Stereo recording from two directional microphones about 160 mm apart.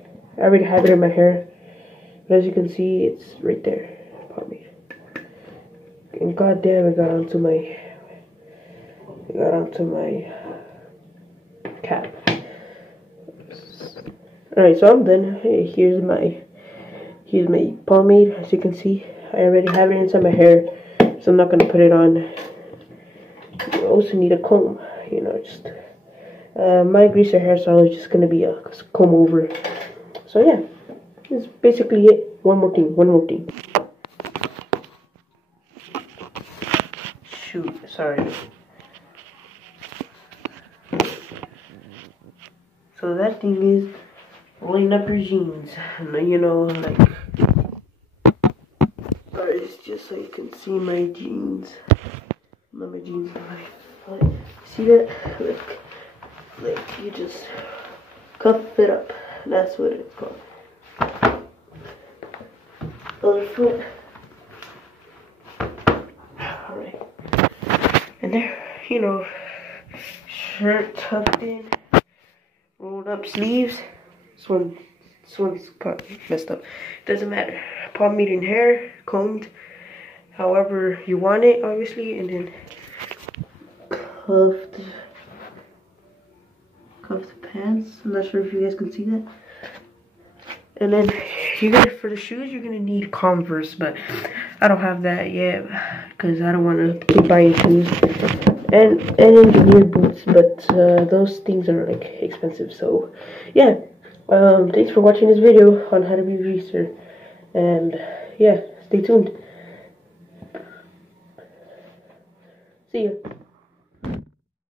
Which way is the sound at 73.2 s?
20° right (ahead or behind).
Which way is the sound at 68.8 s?
Centre (ahead or behind).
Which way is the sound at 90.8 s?
Centre (ahead or behind).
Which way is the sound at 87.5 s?
Centre (ahead or behind).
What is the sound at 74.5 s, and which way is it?
Speech, 30° right (ahead or behind).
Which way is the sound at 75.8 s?
Centre (ahead or behind).